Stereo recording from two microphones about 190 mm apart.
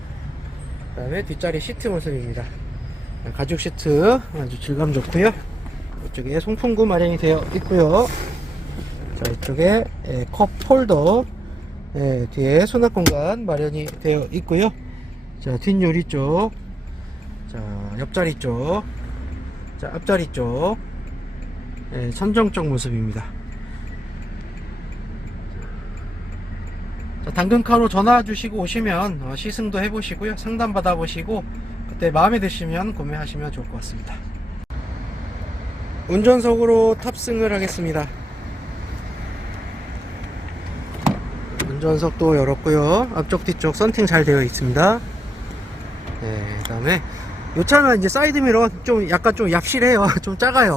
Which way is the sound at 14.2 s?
45° right (ahead or behind).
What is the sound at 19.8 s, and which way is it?
Speech, 15° left (ahead or behind).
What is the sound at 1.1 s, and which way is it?
Speech, 10° right (ahead or behind).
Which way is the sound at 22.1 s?
15° left (ahead or behind).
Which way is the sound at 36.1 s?
10° right (ahead or behind).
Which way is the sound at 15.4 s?
20° right (ahead or behind).